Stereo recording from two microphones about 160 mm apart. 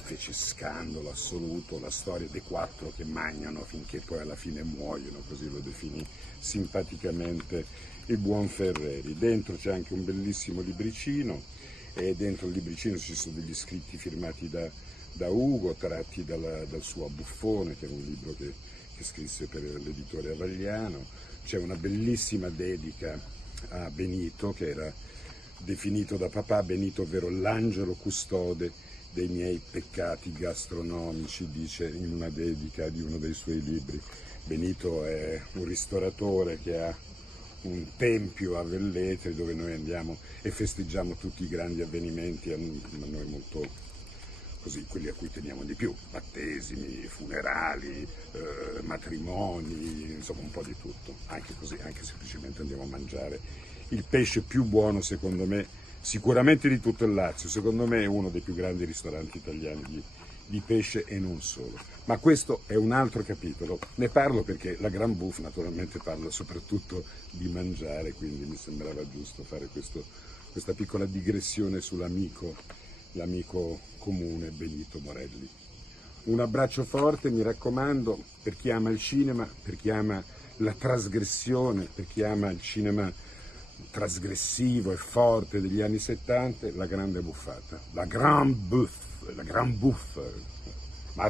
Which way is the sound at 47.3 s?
Centre (ahead or behind).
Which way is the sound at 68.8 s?
5° right (ahead or behind).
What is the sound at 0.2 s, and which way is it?
Speech, 10° left (ahead or behind).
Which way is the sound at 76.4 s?
10° left (ahead or behind).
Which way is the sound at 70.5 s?
Centre (ahead or behind).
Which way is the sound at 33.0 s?
15° right (ahead or behind).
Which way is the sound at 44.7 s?
Centre (ahead or behind).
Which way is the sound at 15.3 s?
15° left (ahead or behind).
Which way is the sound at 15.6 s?
Centre (ahead or behind).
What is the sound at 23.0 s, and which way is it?
Speech, centre (ahead or behind).